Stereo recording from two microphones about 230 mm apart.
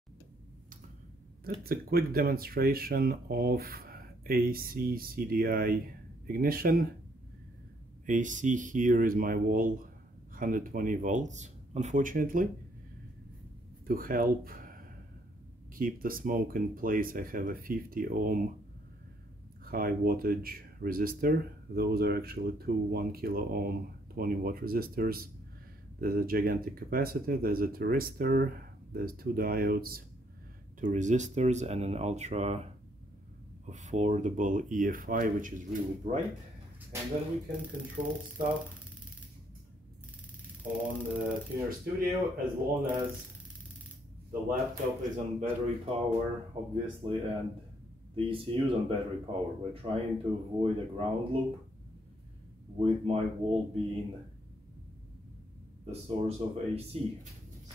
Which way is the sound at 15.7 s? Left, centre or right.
Right.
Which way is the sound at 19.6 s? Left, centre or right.
Right.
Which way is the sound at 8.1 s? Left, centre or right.
Right.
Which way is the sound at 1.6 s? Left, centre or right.
Right.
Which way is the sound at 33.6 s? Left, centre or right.
Right.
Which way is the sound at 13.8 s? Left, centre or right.
Right.